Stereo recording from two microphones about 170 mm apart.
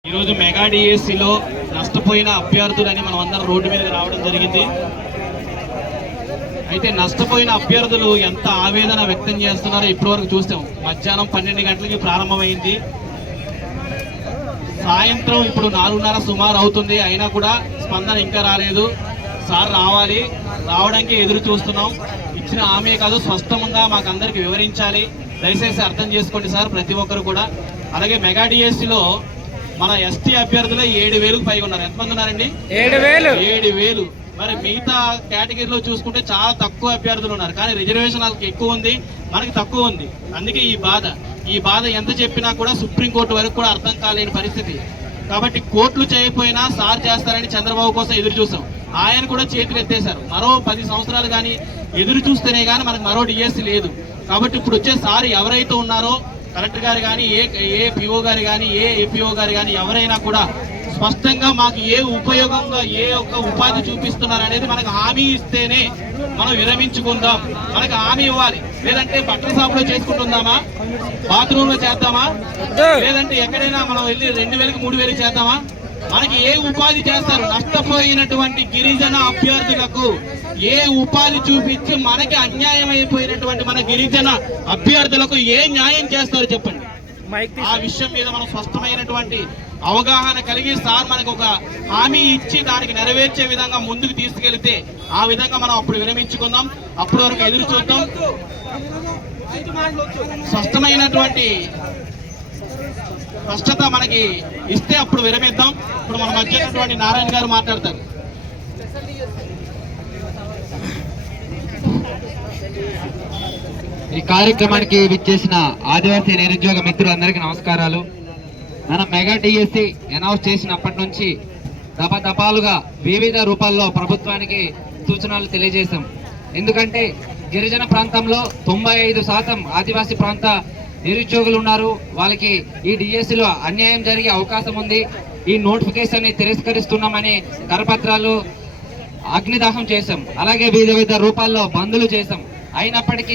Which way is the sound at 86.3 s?
30° right (ahead or behind).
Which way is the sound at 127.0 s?
60° right (ahead or behind).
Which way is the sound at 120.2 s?
10° right (ahead or behind).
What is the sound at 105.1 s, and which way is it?
Speech, 15° right (ahead or behind).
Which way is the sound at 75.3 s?
20° right (ahead or behind).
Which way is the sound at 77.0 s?
20° right (ahead or behind).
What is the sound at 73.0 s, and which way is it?
A man's voice, 15° right (ahead or behind).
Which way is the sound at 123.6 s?
20° right (ahead or behind).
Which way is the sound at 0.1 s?
5° right (ahead or behind).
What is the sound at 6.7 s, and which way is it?
A man's voice, 20° right (ahead or behind).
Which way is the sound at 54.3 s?
15° right (ahead or behind).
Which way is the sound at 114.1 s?
5° right (ahead or behind).